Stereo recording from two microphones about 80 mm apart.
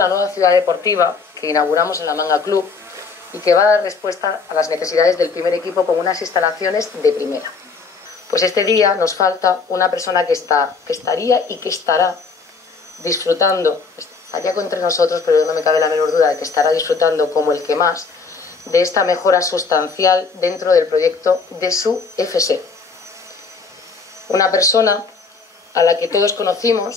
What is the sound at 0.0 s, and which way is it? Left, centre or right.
Speech, left.